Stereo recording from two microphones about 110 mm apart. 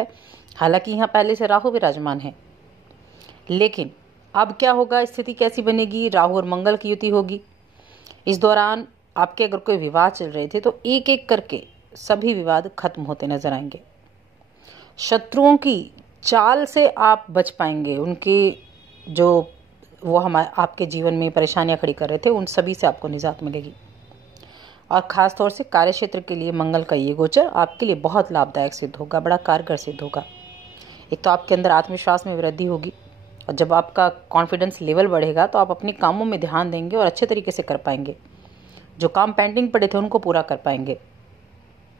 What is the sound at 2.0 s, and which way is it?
A woman's voice, 40° right (ahead or behind).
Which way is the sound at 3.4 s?
40° right (ahead or behind).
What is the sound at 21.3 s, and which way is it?
A woman's voice, 25° right (ahead or behind).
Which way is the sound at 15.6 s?
25° right (ahead or behind).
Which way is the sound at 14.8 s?
30° right (ahead or behind).